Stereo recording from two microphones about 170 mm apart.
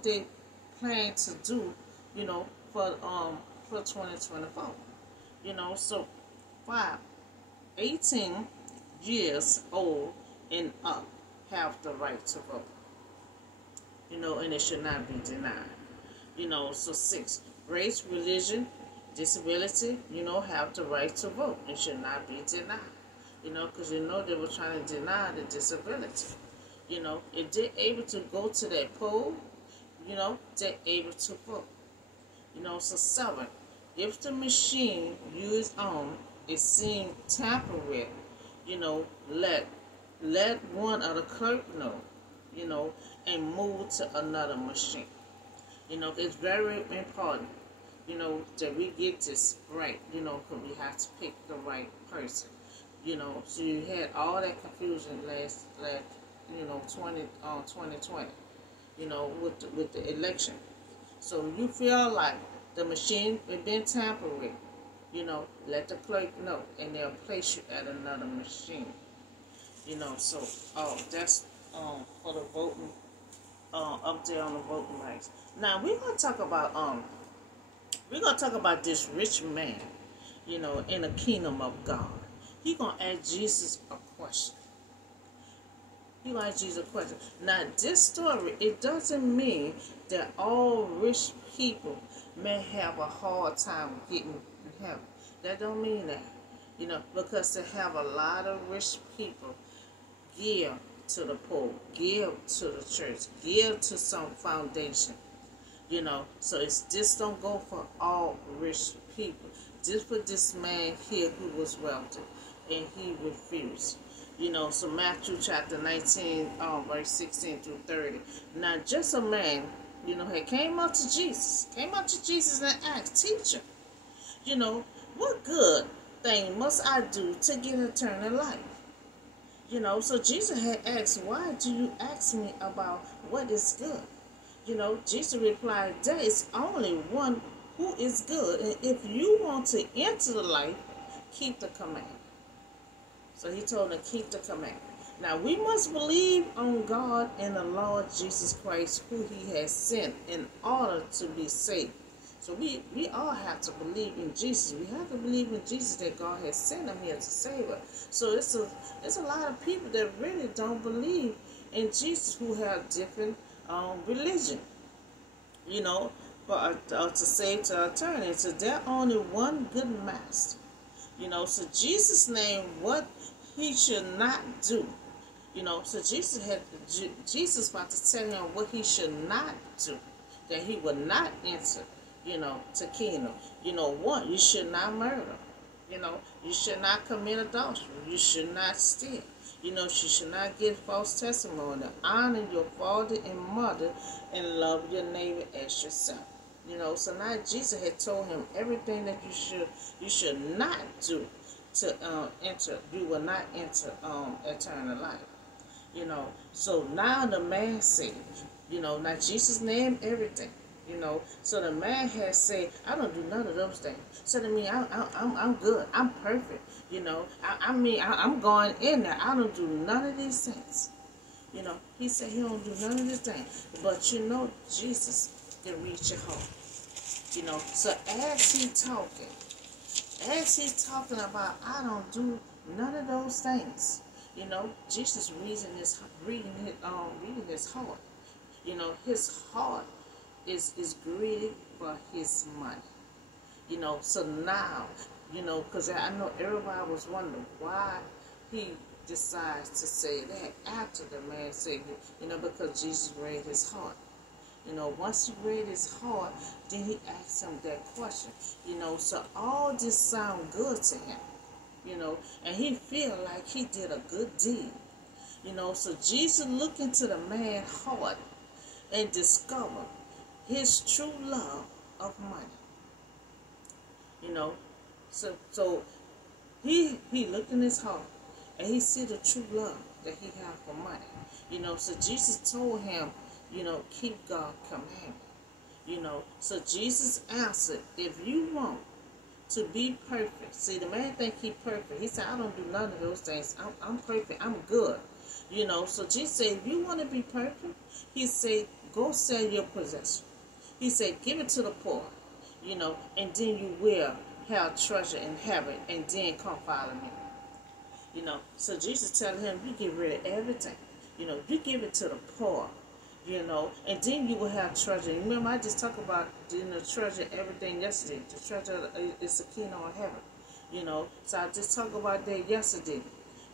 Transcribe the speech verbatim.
they plan to do, you know, for um for twenty twenty-four. You know, so five, eighteen years old and up have the right to vote. You know, and it should not be denied. You know, so six, race, religion, disability, you know, have the right to vote. It should not be denied. You know, because you know they were trying to deny the disability. You know, if they're able to go to that poll, you know, they're able to vote. You know, so seven, if the machine used on is seen tampered with, you know, let let one of the clerk know, you know, and move to another machine. You know, it's very important, you know, that we get this right, you know, because we have to pick the right person. You know, so you had all that confusion last, last you know, twenty, um, twenty twenty, you know, with the, with the election. So you feel like the machine has been tampered with, you know, let the clerk know, and they'll place you at another machine. You know, so oh, that's um for the voting, uh, up there on the voting rights. Now we're gonna talk about um, we're gonna talk about this rich man, you know, in the kingdom of God. He gonna ask Jesus a question. He gonna ask Jesus a question. Now this story, it doesn't mean that all rich people may have a hard time getting in heaven. That don't mean that, you know, because to have a lot of rich people give to the poor, give to the church, give to some foundation, you know. So it's this don't go for all rich people. Just for this man here who was wealthy, and he refused. You know, so Matthew chapter nineteen, um, verse sixteen through thirty. Now just a man, you know, had came up to Jesus, came up to Jesus and asked, "Teacher, you know, what good thing must I do to get eternal life?" You know, so Jesus had asked, "Why do you ask me about what is good?" You know, Jesus replied, "There is only one who is good, and if you want to enter the life, keep the command." So he told them to keep the command. Now we must believe on God and the Lord Jesus Christ, who he has sent in order to be saved. So we, we all have to believe in Jesus. We have to believe in Jesus, that God has sent him here to save us. So it's a, it's a lot of people that really don't believe in Jesus, who have different um, religion. you know, or, or to save to eternity. So there's only one good master. You know, so Jesus named what he should not do. You know, so Jesus had Jesus about to tell him what he should not do, that he would not enter, you know, to kingdom. You know, one, you should not murder. You know, you should not commit adultery. You should not steal. You know, you should not give false testimony. Honor your father and mother and love your neighbor as yourself. You know, so now Jesus had told him everything that you should you should not do to um, enter. You will not enter um, eternal life. You know, so now the man said, you know, now Jesus named everything. You know, so the man has said, I don't do none of those things. So to me, I, I, I'm I'm good. I'm perfect. You know, I, I mean, I, I'm going in there. I don't do none of these things. You know, he said he don't do none of these things. But you know, Jesus can reach your heart. You know, so as he talking, as he's talking about, I don't do none of those things. You know, Jesus reading his reading his um reading his heart. You know, his heart is is greedy for his money. You know, so now, you know, because I know everybody was wondering why he decides to say that after the man said, you know, because Jesus read his heart. You know, once he read his heart, then he asked him that question. You know, so all this sound good to him. You know, and he feel like he did a good deed. You know, so Jesus looked into the man's heart and discovered his true love of money. You know, so so he he looked in his heart and he see the true love that he had for money. You know, so Jesus told him, you know, keep God's commandment. You know, so Jesus answered, if you want to be perfect. See, the man think he perfect. He said, I don't do none of those things. I'm, I'm perfect. I'm good. You know, so Jesus said, if you want to be perfect, he said, go sell your possession. He said, give it to the poor, you know, and then you will have treasure in heaven, and then come follow me. You know, so Jesus telling him, you get rid of everything. You know, you give it to the poor, you know, and then you will have treasure. Remember, I just talked about, you know, treasure, everything yesterday. The treasure is the kingdom of heaven, you know. So I just talked about that yesterday.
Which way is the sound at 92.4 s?
25° right (ahead or behind).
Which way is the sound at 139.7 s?
25° right (ahead or behind).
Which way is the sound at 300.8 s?
25° right (ahead or behind).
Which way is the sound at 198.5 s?
30° right (ahead or behind).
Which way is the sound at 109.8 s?
25° right (ahead or behind).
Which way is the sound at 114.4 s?
25° right (ahead or behind).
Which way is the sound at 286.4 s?
25° right (ahead or behind).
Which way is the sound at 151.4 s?
25° right (ahead or behind).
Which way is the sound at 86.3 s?
25° right (ahead or behind).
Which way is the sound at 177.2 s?
25° right (ahead or behind).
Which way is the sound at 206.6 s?
30° right (ahead or behind).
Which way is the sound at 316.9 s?
20° right (ahead or behind).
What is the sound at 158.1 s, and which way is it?
Speech, 25° right (ahead or behind).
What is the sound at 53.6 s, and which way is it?
Speech, 25° right (ahead or behind).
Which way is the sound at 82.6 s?
25° right (ahead or behind).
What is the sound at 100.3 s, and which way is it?
Speech, 25° right (ahead or behind).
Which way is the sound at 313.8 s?
25° right (ahead or behind).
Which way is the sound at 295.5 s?
25° right (ahead or behind).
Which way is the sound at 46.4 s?
25° right (ahead or behind).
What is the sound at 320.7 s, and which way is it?
Speech, 25° right (ahead or behind).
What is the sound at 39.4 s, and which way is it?
Speech, 30° right (ahead or behind).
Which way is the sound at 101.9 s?
25° right (ahead or behind).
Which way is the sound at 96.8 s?
25° right (ahead or behind).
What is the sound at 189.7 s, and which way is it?
Speech, 25° right (ahead or behind).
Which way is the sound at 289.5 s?
25° right (ahead or behind).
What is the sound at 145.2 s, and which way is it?
Speech, 25° right (ahead or behind).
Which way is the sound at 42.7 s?
30° right (ahead or behind).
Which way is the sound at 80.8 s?
25° right (ahead or behind).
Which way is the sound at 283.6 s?
25° right (ahead or behind).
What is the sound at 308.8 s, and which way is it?
Speech, 25° right (ahead or behind).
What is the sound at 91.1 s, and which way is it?
Speech, 25° right (ahead or behind).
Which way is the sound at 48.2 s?
25° right (ahead or behind).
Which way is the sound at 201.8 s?
30° right (ahead or behind).